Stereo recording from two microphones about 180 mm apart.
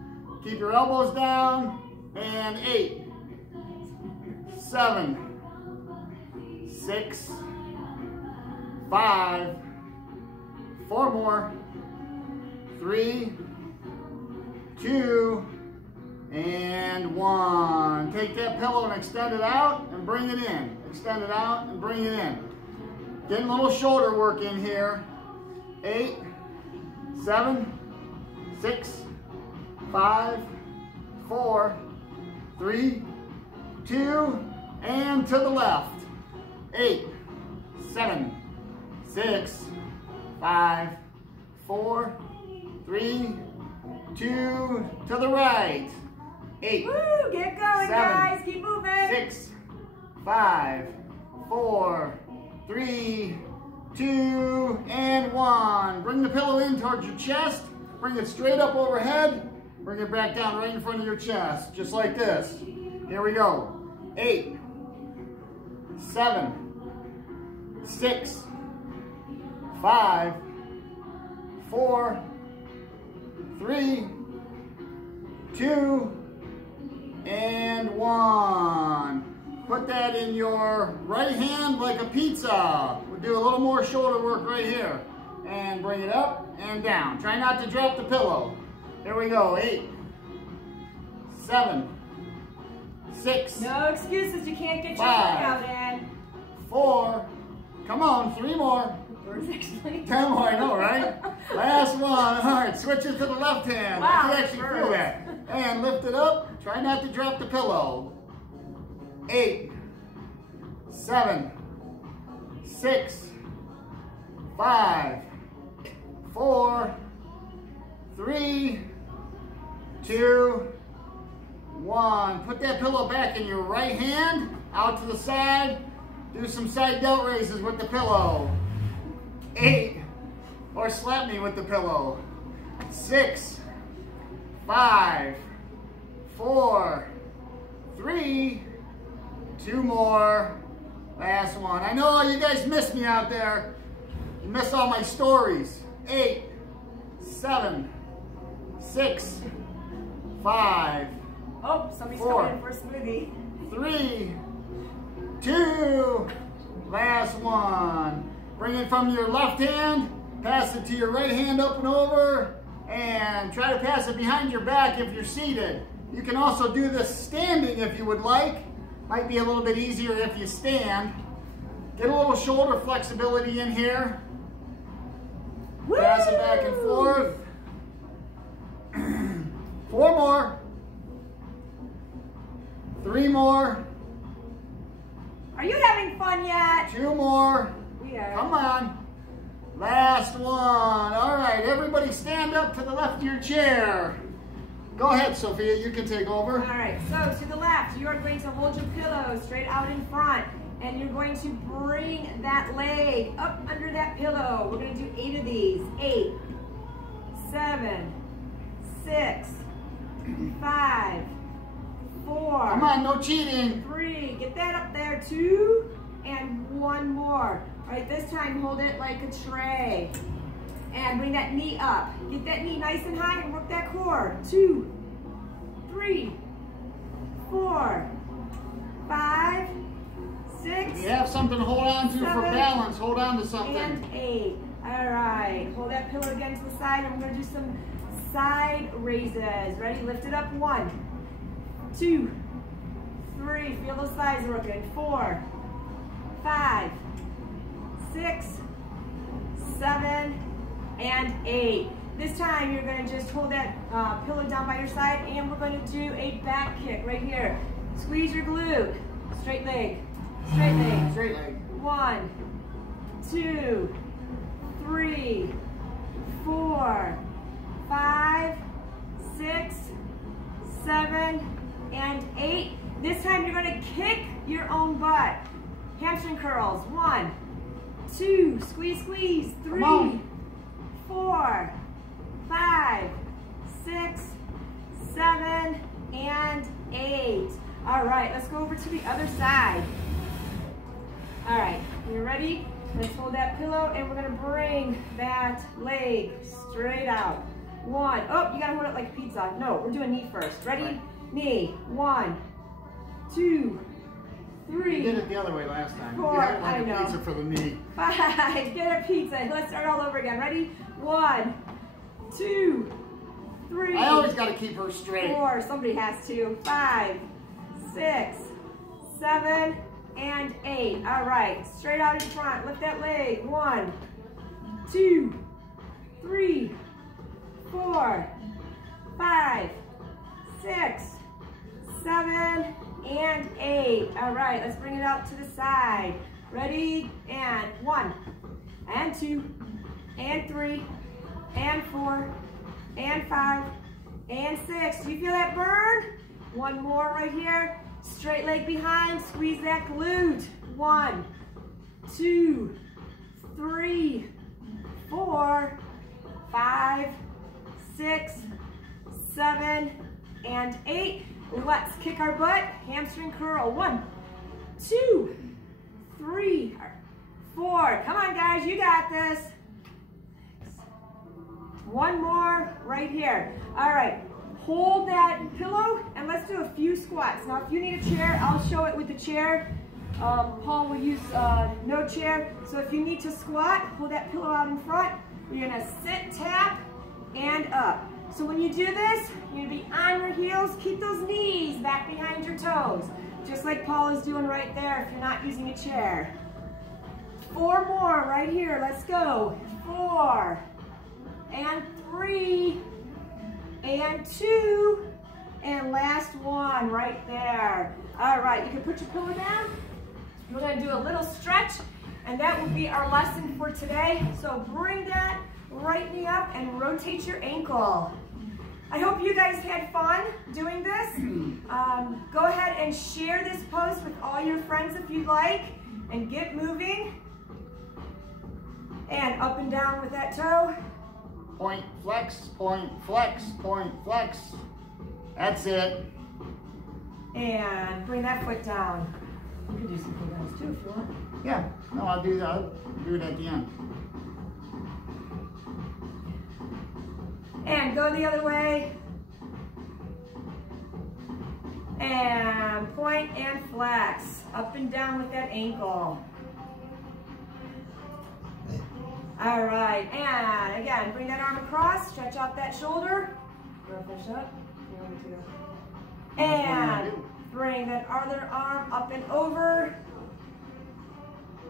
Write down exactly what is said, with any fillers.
Keep your elbows down. And eight, seven, six, five, four more, three, two, and one. Take that pillow and extend it out and bring it in. Extend it out and bring it in. Getting a little shoulder work in here. Eight, seven, six, five, four, three, two, and to the left. Eight, seven, six, five, four, three, two, to the right. Eight, Woo, get going, seven, guys. Keep moving. Six, five, four, three, two, and one. Bring the pillow in towards your chest. Bring it straight up overhead. Bring it back down right in front of your chest, just like this. Here we go. Eight, seven, six, five, four, three, two, and one. Put that in your right hand like a pizza. We'll do a little more shoulder work right here. And bring it up and down. Try not to drop the pillow. Here we go. Eight, seven, six. No excuses. You can't get your workout in. Four. Come on. Three more. Ten more. I know, right? Last one. All right. Switch it to the left hand. Wow, you actually feel that. And lift it up. Try not to drop the pillow. Eight, seven, six, five, four, three, two, one. Put that pillow back in your right hand, out to the side. Do some side delt raises with the pillow. Eight, or slap me with the pillow. Six, five, four, three, two more. Last one. I know you guys miss me out there. You miss all my stories. Eight, seven, six, five, oh, somebody's four, coming in for a smoothie. Three, two, last one. Bring it from your left hand, pass it to your right hand up and over, and try to pass it behind your back if you're seated. You can also do this standing if you would like. Might be a little bit easier if you stand. Get a little shoulder flexibility in here. Woo! Pass it back and forth. Four more. Three more. Are you having fun yet? Two more. We are. Come on. Last one. All right, everybody stand up to the left of your chair. Go ahead, Sophia, you can take over. All right, so to the left, you are going to hold your pillow straight out in front, and you're going to bring that leg up under that pillow. We're going to do eight of these. Eight, seven, six, five, four. Come on, no cheating. Three, get that up there, two, and one more. All right, this time hold it like a tray. And bring that knee up. Get that knee nice and high and work that core. Two, three, four, five, six. If you have something to hold on to seven, for balance, hold on to something. And eight. All right. Hold that pillow again to the side. And we're going to do some side raises. Ready? Lift it up. One, two, three. Feel those thighs working. Four, five, six, seven, and eight. This time you're going to just hold that uh, pillow down by your side, and we're going to do a back kick right here. Squeeze your glute. Straight leg. Straight leg. Straight leg. One, two, three, four, five, six, seven, and eight. This time you're going to kick your own butt. Hamstring curls. One, two, squeeze, squeeze. Three, four, five, six, seven, and eight. All right, let's go over to the other side. All right, you're ready? Let's hold that pillow, and we're gonna bring that leg straight out. One, oh, you gotta hold it like pizza. No, we're doing knee first. Ready? Knee. One, two, three. You did it the other way last time. Four, you had it like I a know. Pizza for the knee. Five, get a pizza. Let's start all over again. Ready? One, two, three. I always gotta keep her straight. Four, somebody has to. Five, six, seven, and eight. All right, straight out in front. Lift that leg. One, two, three, four, five, six, seven, and eight. All right, let's bring it out to the side. Ready? And one, and two, and three, and four, and five, and six. Do you feel that burn? One more right here. Straight leg behind, squeeze that glute. One, two, three, four, five, six, seven, and eight. Let's kick our butt, hamstring curl. One, two, three, four. Come on, guys, you got this. One more right here. All right. Hold that pillow, and let's do a few squats. Now, if you need a chair, I'll show it with the chair. Um, Paul will use uh, no chair. So if you need to squat, hold that pillow out in front. You're gonna sit, tap, and up. So when you do this, you're gonna be on your heels. Keep those knees back behind your toes, just like Paul is doing right there if you're not using a chair. Four more right here, let's go. Four, and three, and two, and last one right there. All right, you can put your pillow down. We're gonna do a little stretch, and that will be our lesson for today. So bring that right knee up and rotate your ankle. I hope you guys had fun doing this. Um, go ahead and share this post with all your friends if you'd like, and get moving. And up and down with that toe. Point, flex, point, flex, point, flex. That's it. And bring that foot down. You can do some pull downs too if you want. Yeah, no, I'll do that. I'll do it at the end. And go the other way. And point and flex. Up and down with that ankle. All right, and again, bring that arm across, stretch out that shoulder. Finish up. And bring that other arm up and over.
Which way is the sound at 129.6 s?
10° right (ahead or behind).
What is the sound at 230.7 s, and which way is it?
A woman's voice, 15° left (ahead or behind).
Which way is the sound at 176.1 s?
10° right (ahead or behind).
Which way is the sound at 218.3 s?
15° left (ahead or behind).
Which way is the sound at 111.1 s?
10° right (ahead or behind).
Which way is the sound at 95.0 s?
10° right (ahead or behind).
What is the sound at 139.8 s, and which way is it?
A man's voice, 10° right (ahead or behind).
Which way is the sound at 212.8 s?
5° right (ahead or behind).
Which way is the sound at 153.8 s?
10° right (ahead or behind).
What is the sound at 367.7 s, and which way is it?
A woman's voice, 15° left (ahead or behind).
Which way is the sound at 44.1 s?
10° right (ahead or behind).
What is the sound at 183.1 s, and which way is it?
Speech, 10° right (ahead or behind).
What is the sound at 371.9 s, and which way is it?
A woman's voice, 15° left (ahead or behind).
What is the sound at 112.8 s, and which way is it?
A man's voice, 10° right (ahead or behind).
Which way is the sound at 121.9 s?
10° right (ahead or behind).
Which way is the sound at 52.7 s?
10° right (ahead or behind).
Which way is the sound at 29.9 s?
10° right (ahead or behind).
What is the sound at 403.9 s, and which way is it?
A child's voice, 15° left (ahead or behind).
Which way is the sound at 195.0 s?
Centre (ahead or behind).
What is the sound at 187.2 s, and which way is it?
Speech, 10° right (ahead or behind).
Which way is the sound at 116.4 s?
10° right (ahead or behind).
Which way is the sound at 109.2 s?
10° right (ahead or behind).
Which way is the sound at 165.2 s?
10° right (ahead or behind).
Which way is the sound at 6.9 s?
10° right (ahead or behind).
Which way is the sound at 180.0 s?
10° right (ahead or behind).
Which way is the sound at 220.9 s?
15° left (ahead or behind).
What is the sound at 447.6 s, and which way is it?
A woman's voice, 10° left (ahead or behind).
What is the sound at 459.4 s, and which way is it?
Speech, 10° left (ahead or behind).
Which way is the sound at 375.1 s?
10° left (ahead or behind).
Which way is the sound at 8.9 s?
10° right (ahead or behind).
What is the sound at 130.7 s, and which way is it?
Speech, 10° right (ahead or behind).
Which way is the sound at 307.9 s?
10° left (ahead or behind).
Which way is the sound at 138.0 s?
10° right (ahead or behind).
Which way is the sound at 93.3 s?
10° right (ahead or behind).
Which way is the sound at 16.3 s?
10° right (ahead or behind).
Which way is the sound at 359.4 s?
15° left (ahead or behind).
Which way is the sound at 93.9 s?
10° left (ahead or behind).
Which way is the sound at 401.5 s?
15° left (ahead or behind).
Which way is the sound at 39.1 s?
10° right (ahead or behind).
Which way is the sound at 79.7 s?
10° right (ahead or behind).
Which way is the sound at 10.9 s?
10° right (ahead or behind).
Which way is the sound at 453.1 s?
10° left (ahead or behind).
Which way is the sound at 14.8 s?
10° right (ahead or behind).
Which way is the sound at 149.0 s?
10° right (ahead or behind).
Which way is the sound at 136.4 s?
10° right (ahead or behind).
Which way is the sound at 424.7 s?
15° left (ahead or behind).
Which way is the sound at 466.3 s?
10° left (ahead or behind).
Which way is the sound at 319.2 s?
10° left (ahead or behind).